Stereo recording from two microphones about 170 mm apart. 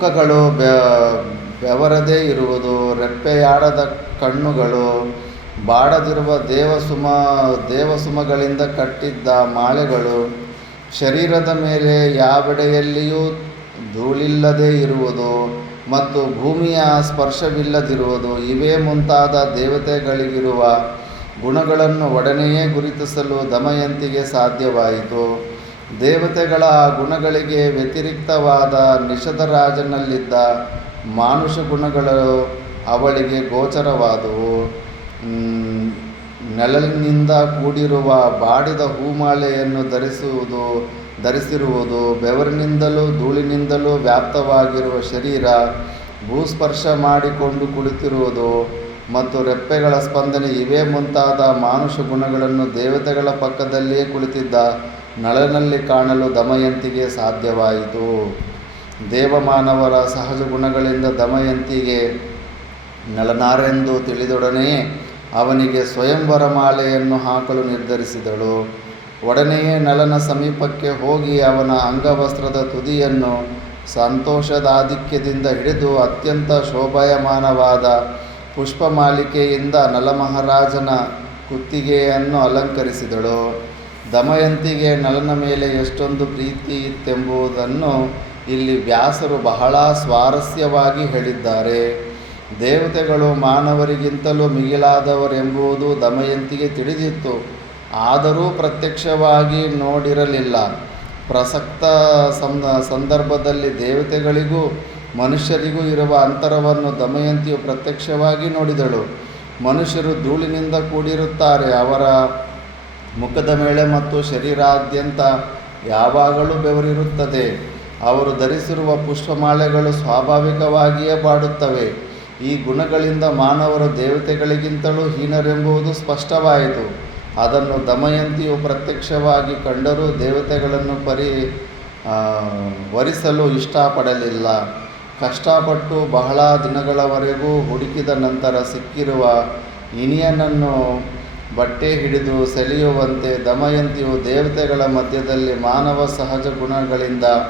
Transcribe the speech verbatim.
ಮುಖಗಳು ಬೆವರದೇ ಇರುವುದು, ರೆಪ್ಪೆಯಾಡದ ಕಣ್ಣುಗಳು, ಬಾಡದಿರುವ ದೇವಸುಮ ದೇವಸುಮಗಳಿಂದ ಕಟ್ಟಿದ್ದ ಮಾಲೆಗಳು, ಶರೀರದ ಮೇಲೆ ಯಾವೆಡೆಯಲ್ಲಿಯೂ ಧೂಳಿಲ್ಲದೆ ಇರುವುದು ಮತ್ತು ಭೂಮಿಯ ಸ್ಪರ್ಶವಿಲ್ಲದಿರುವುದು, ಇವೇ ಮುಂತಾದ ದೇವತೆಗಳಿಗಿರುವ ಗುಣಗಳನ್ನು ಒಡನೆಯೇ ಗುರುತಿಸಲು ದಮಯಂತಿಗೆ ಸಾಧ್ಯವಾಯಿತು. ದೇವತೆಗಳ ಗುಣಗಳಿಗೆ ವ್ಯತಿರಿಕ್ತವಾದ ನಿಷಧರಾಜನಲ್ಲಿದ್ದ ಮಾನುಷ ಗುಣಗಳು ಅವಳಿಗೆ ಗೋಚರವಾದವು. ನೆರಳಿನಿಂದ ಕೂಡಿರುವ ಬಾಡಿದ ಹೂಮಾಲೆಯನ್ನು ಧರಿಸುವುದು ಧರಿಸಿರುವುದು, ಬೆವರಿನಿಂದಲೂ ಧೂಳಿನಿಂದಲೂ ವ್ಯಾಪ್ತವಾಗಿರುವ ಶರೀರ, ಭೂಸ್ಪರ್ಶ ಮಾಡಿಕೊಂಡು ಕುಳಿತಿರುವುದು ಮತ್ತು ರೆಪ್ಪೆಗಳ ಸ್ಪಂದನೆ, ಇವೇ ಮುಂತಾದ ಮಾನುಷ ಗುಣಗಳನ್ನು ದೇವತೆಗಳ ಪಕ್ಕದಲ್ಲಿಯೇ ಕುಳಿತಿದ್ದ ನಳನಲ್ಲಿ ಕಾಣಲು ದಮಯಂತಿಗೆ ಸಾಧ್ಯವಾಯಿತು. ದೇವಮಾನವರ ಸಹಜ ಗುಣಗಳಿಂದ ದಮಯಂತಿಗೆ ನಳನಾರೆಂದು ತಿಳಿದೊಡನೆಯೇ ಅವನಿಗೆ ಸ್ವಯಂವರ ಮಾಲೆಯನ್ನು ಹಾಕಲು ನಿರ್ಧರಿಸಿದಳು. ಒಡನೆಯೇ ನಳನ ಸಮೀಪಕ್ಕೆ ಹೋಗಿ ಅವನ ಅಂಗವಸ್ತ್ರದ ತುದಿಯನ್ನು ಸಂತೋಷದಾಧಿಕ್ಯದಿಂದ ಹಿಡಿದು ಅತ್ಯಂತ ಶೋಭಾಯಮಾನವಾದ ಪುಷ್ಪಮಾಲಿಕೆಯಿಂದ ನಲಮಹಾರಾಜನ ಕುತ್ತಿಗೆಯನ್ನು ಅಲಂಕರಿಸಿದಳು. ದಮಯಂತಿಗೆ ನಳನ ಮೇಲೆ ಎಷ್ಟೊಂದು ಪ್ರೀತಿ ಇತ್ತೆಂಬುದನ್ನು ಇಲ್ಲಿ ವ್ಯಾಸರು ಬಹಳ ಸ್ವಾರಸ್ಯವಾಗಿ ಹೇಳಿದ್ದಾರೆ. ದೇವತೆಗಳು ಮಾನವರಿಗಿಂತಲೂ ಮಿಗಿಲಾದವರೆಂಬುದು ದಮಯಂತಿಗೆ ತಿಳಿದಿತ್ತು. ಆದರೂ ಪ್ರತ್ಯಕ್ಷವಾಗಿ ನೋಡಿರಲಿಲ್ಲ. ಪ್ರಸಕ್ತ ಸಂದರ್ಭದಲ್ಲಿ ದೇವತೆಗಳಿಗೂ ಮನುಷ್ಯರಿಗೂ ಇರುವ ಅಂತರವನ್ನು ದಮಯಂತಿಯು ಪ್ರತ್ಯಕ್ಷವಾಗಿ ನೋಡಿದಳು. ಮನುಷ್ಯರು ಧೂಳಿನಿಂದ ಕೂಡಿರುತ್ತಾರೆ. ಅವರ ಮುಖದ ಮೇಲೆ ಮತ್ತು ಶರೀರಾದ್ಯಂತ ಯಾವಾಗಲೂ ಬೆವರಿರುತ್ತದೆ. ಅವರು ಧರಿಸಿರುವ ಪುಷ್ಪಮಾಲೆಗಳು ಸ್ವಾಭಾವಿಕವಾಗಿಯೇ ಬಾಡುತ್ತವೆ. ಈ ಗುಣಗಳಿಂದ ಮಾನವರು ದೇವತೆಗಳಿಗಿಂತಲೂ ಹೀನರೆಂಬುದು ಸ್ಪಷ್ಟವಾಯಿತು. ಅದನ್ನು ದಮಯಂತಿಯು ಪ್ರತ್ಯಕ್ಷವಾಗಿ ಕಂಡರೂ ದೇವತೆಗಳನ್ನು ಪರಿ ವರಿಸಲು ಇಷ್ಟಪಡಲಿಲ್ಲ. ಕಷ್ಟಪಟ್ಟು ಬಹಳ ದಿನಗಳವರೆಗೂ ಹುಡುಕಿದ ನಂತರ ಸಿಕ್ಕಿರುವ ಇನಿಯನನ್ನು ಬಟ್ಟೆ ಹಿಡಿದು ಸೆಳೆಯುವಂತೆ ದಮಯಂತಿಯು ದೇವತೆಗಳ ಮಧ್ಯದಲ್ಲಿ ಮಾನವ ಸಹಜ ಗುಣಗಳಿಂದ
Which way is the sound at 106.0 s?
30° right (ahead or behind).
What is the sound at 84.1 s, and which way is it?
A man's voice, 30° right (ahead or behind).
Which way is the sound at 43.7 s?
25° right (ahead or behind).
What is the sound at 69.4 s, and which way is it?
A man's voice, 30° right (ahead or behind).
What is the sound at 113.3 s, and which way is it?
A man's voice, 30° right (ahead or behind).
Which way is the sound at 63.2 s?
25° right (ahead or behind).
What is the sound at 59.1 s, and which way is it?
A man's voice, 30° right (ahead or behind).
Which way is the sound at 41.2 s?
25° right (ahead or behind).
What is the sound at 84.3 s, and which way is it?
Speech, 30° right (ahead or behind).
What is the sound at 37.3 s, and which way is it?
A man's voice, 25° right (ahead or behind).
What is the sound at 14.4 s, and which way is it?
Speech, 25° right (ahead or behind).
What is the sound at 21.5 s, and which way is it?
A man's voice, 30° right (ahead or behind).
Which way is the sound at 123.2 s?
30° right (ahead or behind).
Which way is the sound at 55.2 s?
30° right (ahead or behind).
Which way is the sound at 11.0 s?
25° right (ahead or behind).